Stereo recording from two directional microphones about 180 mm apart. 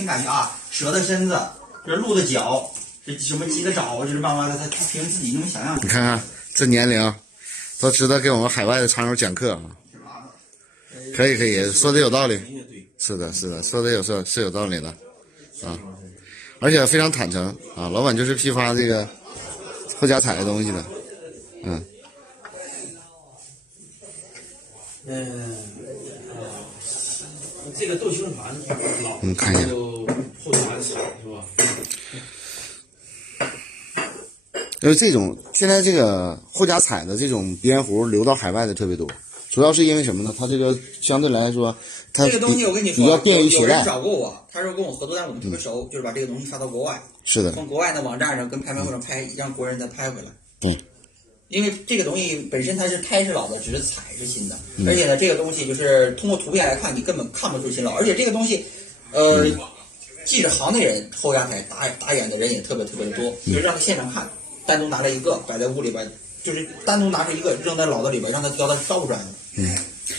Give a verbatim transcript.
感觉啊，蛇的身子，这鹿的脚，这什么鸡的爪，就是慢慢的，他他凭自己那么想象。你看看这年龄，都值得给我们海外的常友讲课啊。可以可以，说的有道理。是的，是的，说的有是是有道理的，啊，而且非常坦诚啊，老板就是批发这个后家采的东西的，嗯。嗯，这个豆青团老，嗯，看一下，后家的采是吧？因为这种现在这个后家采的这种鼻烟壶流到海外的特别多。主要是因为什么呢？它这个相对来说，它这个东西我跟你说，比较便于携带。有人找过我，他说跟我合作，但我们特别熟，嗯、就是把这个东西发到国外。是的。从国外的网站上跟拍卖会上拍，让国人再拍回来。嗯。因为这个东西本身它是胎是老的，只是彩是新的，嗯、而且呢，这个东西就是通过图片来看，你根本看不出新老。而且这个东西，呃，嗯、记着行的人，后家采打打眼的人也特别特别的多，嗯、就是让他现场看，单独拿了一个摆在屋里边。就是单独拿出一个扔在老的里边，让它教它倒出来了。嗯，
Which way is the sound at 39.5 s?
25° left (ahead or behind).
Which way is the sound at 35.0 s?
20° left (ahead or behind).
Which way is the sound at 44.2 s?
55° left (ahead or behind).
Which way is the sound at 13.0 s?
15° left (ahead or behind).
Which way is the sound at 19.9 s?
10° left (ahead or behind).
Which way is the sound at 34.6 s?
10° left (ahead or behind).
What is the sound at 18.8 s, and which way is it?
A man's voice, 20° left (ahead or behind).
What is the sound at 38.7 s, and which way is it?
Speech, centre (ahead or behind).